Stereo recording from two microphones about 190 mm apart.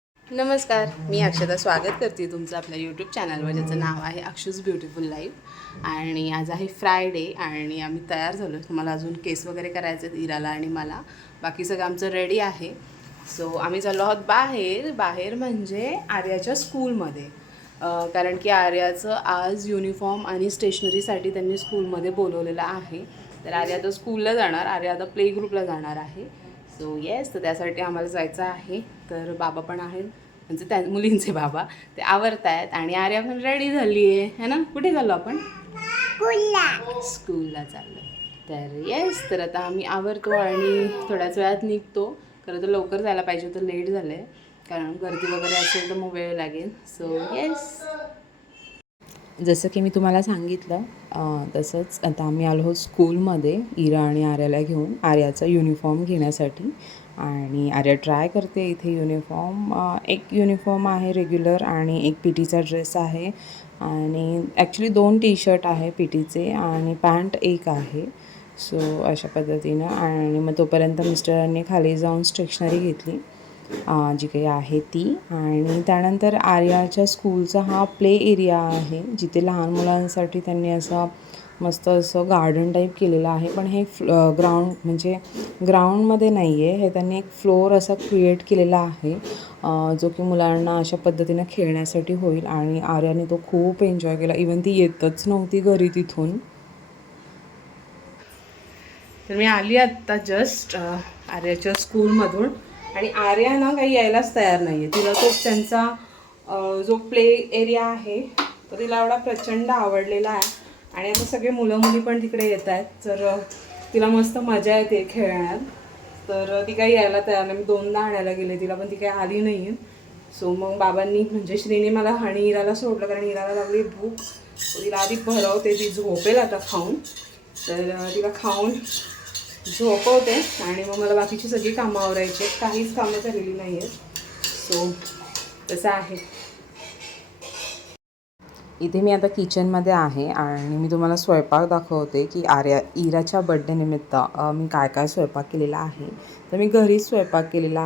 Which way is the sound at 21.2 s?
Centre (ahead or behind).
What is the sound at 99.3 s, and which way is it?
A woman's voice, 5° right (ahead or behind).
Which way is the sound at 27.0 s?
5° left (ahead or behind).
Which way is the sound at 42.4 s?
Centre (ahead or behind).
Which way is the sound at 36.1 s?
10° right (ahead or behind).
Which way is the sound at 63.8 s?
35° left (ahead or behind).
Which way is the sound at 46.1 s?
Centre (ahead or behind).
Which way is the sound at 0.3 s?
5° left (ahead or behind).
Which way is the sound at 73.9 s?
35° left (ahead or behind).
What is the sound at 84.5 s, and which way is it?
A woman's voice, 35° left (ahead or behind).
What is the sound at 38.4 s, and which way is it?
A woman's voice, centre (ahead or behind).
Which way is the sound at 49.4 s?
40° left (ahead or behind).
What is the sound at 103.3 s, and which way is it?
Speech, centre (ahead or behind).